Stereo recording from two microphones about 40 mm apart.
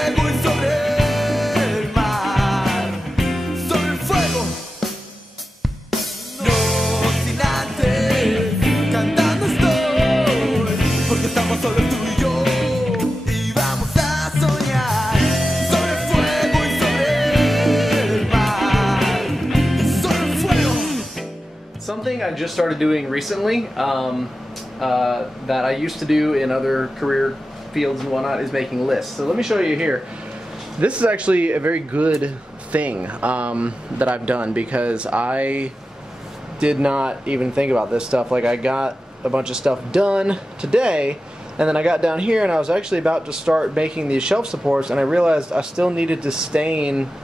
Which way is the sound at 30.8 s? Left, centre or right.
Right.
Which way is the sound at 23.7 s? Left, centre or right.
Centre.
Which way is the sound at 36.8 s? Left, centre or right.
Right.